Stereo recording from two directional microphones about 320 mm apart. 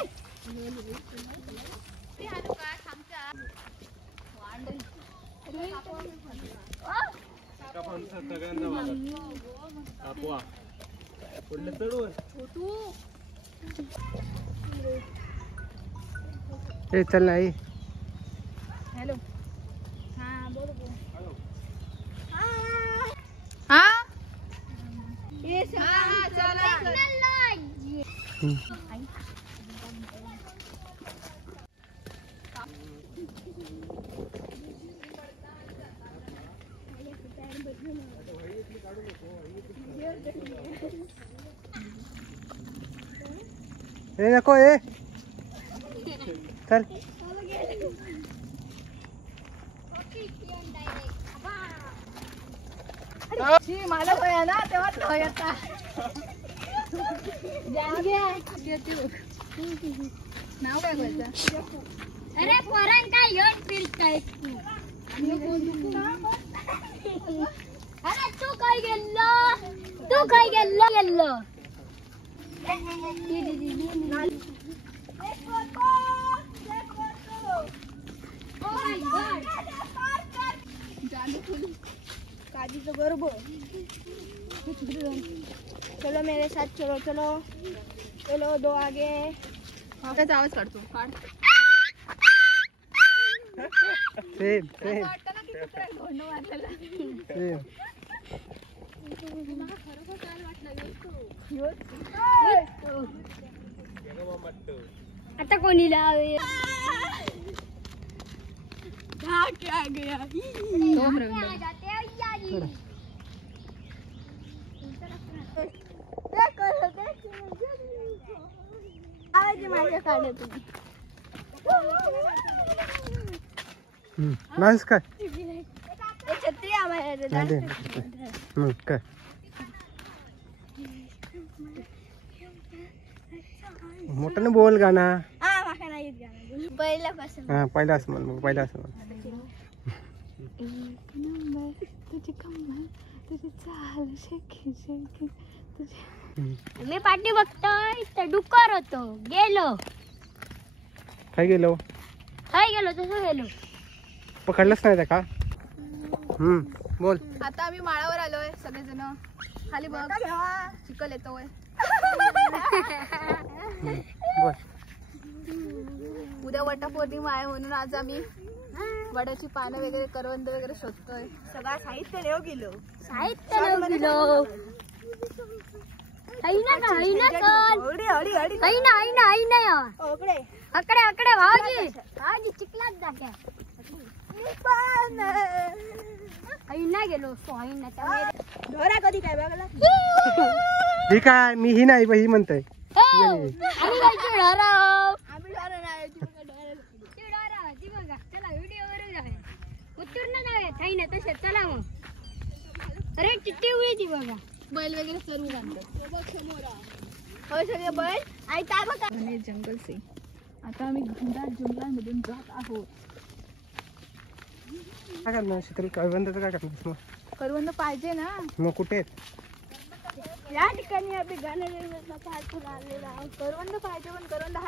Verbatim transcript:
ए चल आई हेलो हाँ बोलो बोलो हाँ हाँ ये हाँ चला ए नको ए चल मला भया ना तेव्हाच भयाता नाव काय करायचं अरे पोरान काय येऊन फिरताय अरे तू काय गेलो तू काय गेलो गेलो काजीचं गर्भ चलो मेरे साथ चलो चलो चलो दो आगे त्याचा आवाज काढतो काढ सेम सेम आता कोणी लावे क्या गया नाइस काय छत्री आम्हाला काय मोठ्याने बोल गाना पहिल्यापासून हा पहिलाच म्हण पहिलाच म्हण तुझी कमाल तुझी चाल शेकी शेकी तुझी मी पाठी बघतोय तर डुक्कर होतो गेलो काय गेलो काय गेलो तसं गेलो पकडलंच नाही का हम्म बोल आता आम्ही माळावर आलोय सगळेजण खाली बघ चिखल येतोय बोल उद्या वटपौर्णिमा आहे म्हणून आज आम्ही वडाची पानं वगैरे करवंद वगैरे शोधतोय सगळं साहित्य नेऊ गेलो साहित्य नेऊ गेलो आईना ना आईना चल हडी हडी हडी आईना आईना आईना ओकडे अकडे अकडे भाऊजी भाऊजी चिखलात जाक्या पण आईना गेलो सो आईना ढोरा कधी काय बघला ही काय मी ही नाही ही म्हणतोय आम्ही काय ढोरा आम्ही ढोरा नाही ती ढोरा ती ढोरा ती बघा चला व्हिडिओ वर जाऊया उतरून जाऊया थाई ना तसे चला मग अरे चिट्टी उडी ती बघा बैल वगैरे सर्व आणतात बघ समोर होय सगळे बैल आई ता बघा आणि जंगल से आता आम्ही घनदाट जंगलामधून जात आहोत काय करणार शीतल करवंदाचं काय करणार मग करवंद पाहिजे ना मग कुठे या ठिकाणी आम्ही गाणं पाहायला आलेलो आहोत करवंद पाहिजे पण करवंद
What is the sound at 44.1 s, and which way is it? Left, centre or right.
Speech, centre.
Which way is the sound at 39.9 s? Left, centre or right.
Left.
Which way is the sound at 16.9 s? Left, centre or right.
Centre.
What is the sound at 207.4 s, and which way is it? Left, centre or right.
Speech, centre.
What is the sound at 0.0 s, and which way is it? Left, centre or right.
Speech, centre.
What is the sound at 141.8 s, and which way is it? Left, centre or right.
Speech, right.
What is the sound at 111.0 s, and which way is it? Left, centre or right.
Speech, left.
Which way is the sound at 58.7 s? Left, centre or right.
Left.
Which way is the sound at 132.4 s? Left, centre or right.
Centre.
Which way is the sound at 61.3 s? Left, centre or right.
Centre.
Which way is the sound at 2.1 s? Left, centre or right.
Centre.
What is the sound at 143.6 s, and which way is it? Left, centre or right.
A woman's voice, left.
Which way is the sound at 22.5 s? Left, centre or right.
Left.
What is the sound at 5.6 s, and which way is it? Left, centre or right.
Speech, centre.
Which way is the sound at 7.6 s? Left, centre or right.
Centre.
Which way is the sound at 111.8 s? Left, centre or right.
Centre.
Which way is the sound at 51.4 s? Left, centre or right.
Centre.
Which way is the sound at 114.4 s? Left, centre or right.
Centre.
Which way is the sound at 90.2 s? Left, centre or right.
Right.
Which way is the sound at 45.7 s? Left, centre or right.
Centre.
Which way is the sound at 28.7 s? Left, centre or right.
Centre.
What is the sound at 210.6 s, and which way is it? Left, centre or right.
Speech, centre.